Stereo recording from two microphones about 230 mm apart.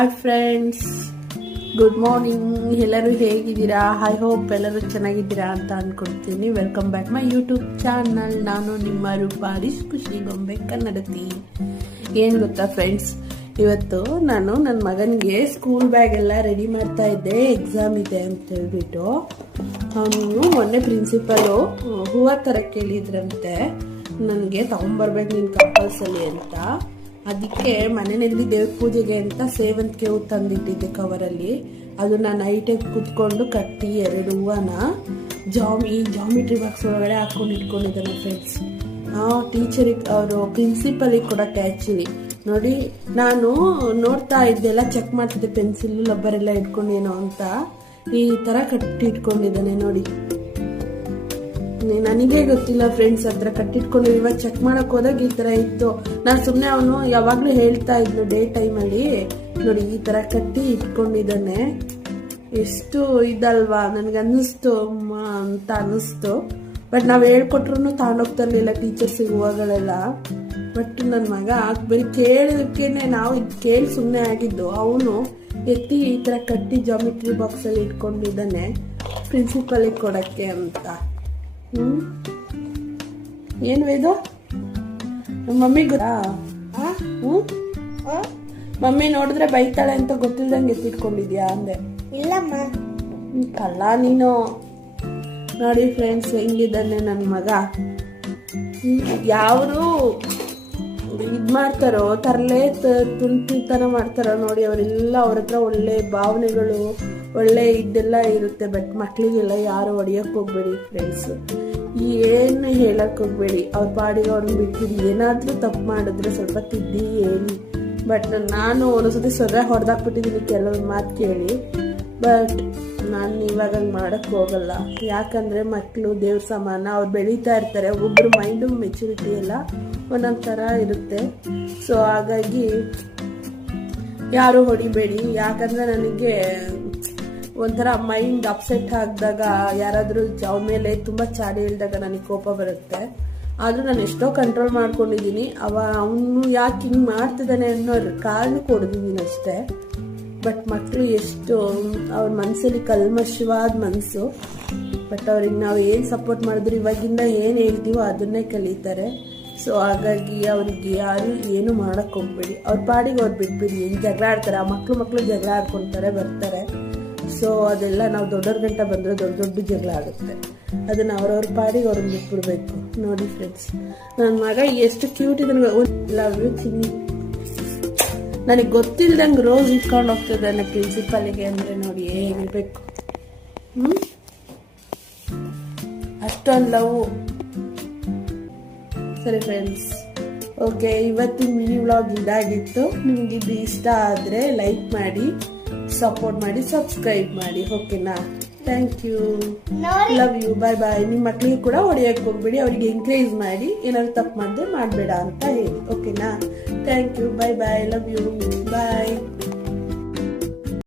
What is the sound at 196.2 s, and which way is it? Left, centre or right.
A woman's voice, centre.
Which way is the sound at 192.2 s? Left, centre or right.
Centre.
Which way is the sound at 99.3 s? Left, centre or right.
Centre.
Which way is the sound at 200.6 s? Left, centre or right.
Centre.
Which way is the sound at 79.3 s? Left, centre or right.
Centre.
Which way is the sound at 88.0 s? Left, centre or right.
Centre.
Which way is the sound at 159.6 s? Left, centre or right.
Centre.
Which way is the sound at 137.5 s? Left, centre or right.
Centre.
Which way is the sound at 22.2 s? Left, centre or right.
Centre.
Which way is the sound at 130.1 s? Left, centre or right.
Centre.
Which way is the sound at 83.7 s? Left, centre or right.
Centre.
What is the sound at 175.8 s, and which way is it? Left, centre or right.
Music, centre.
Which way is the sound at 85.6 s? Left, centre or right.
Centre.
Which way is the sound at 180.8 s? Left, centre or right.
Centre.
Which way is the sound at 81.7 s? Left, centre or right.
Centre.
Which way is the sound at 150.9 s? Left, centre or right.
Centre.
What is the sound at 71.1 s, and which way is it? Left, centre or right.
Music, centre.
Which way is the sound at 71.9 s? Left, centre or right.
Centre.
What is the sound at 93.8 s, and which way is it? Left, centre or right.
Speech, centre.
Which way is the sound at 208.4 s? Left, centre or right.
Centre.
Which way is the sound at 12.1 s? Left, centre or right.
Centre.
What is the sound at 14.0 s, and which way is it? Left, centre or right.
Speech, centre.